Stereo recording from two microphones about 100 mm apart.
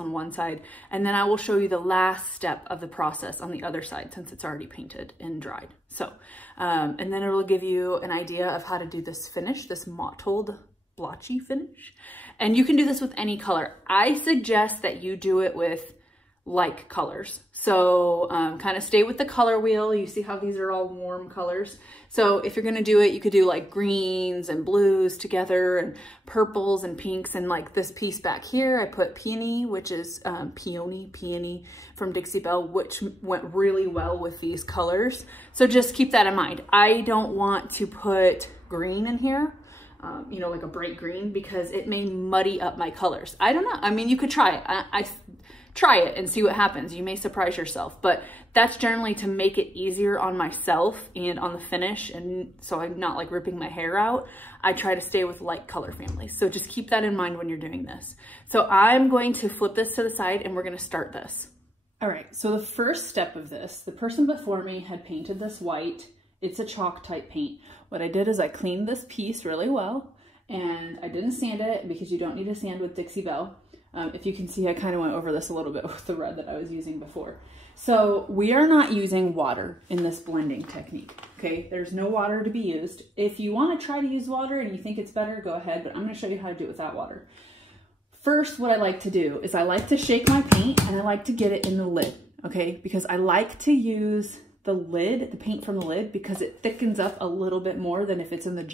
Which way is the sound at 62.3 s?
90° right.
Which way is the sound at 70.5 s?
90° right.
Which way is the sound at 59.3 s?
15° left (ahead or behind).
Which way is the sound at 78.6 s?
90° right.